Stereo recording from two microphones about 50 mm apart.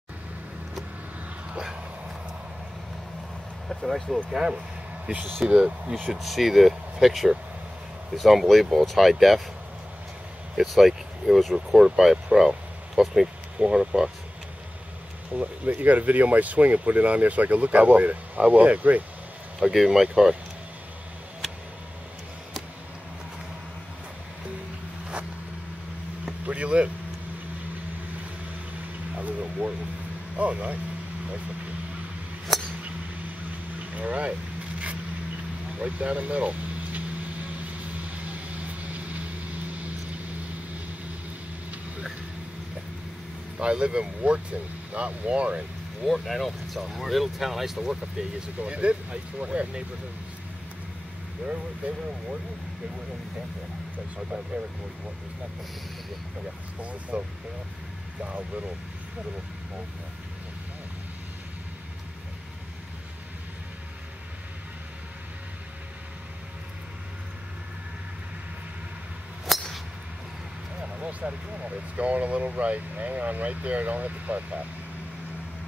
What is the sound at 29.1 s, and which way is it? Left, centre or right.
Speech, right.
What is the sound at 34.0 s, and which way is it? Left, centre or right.
Speech, right.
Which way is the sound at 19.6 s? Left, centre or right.
Centre.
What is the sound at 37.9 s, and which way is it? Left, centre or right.
Vehicle, right.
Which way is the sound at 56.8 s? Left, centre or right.
Right.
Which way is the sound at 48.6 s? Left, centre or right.
Right.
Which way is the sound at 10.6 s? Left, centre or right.
Centre.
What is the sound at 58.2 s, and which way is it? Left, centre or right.
Speech, right.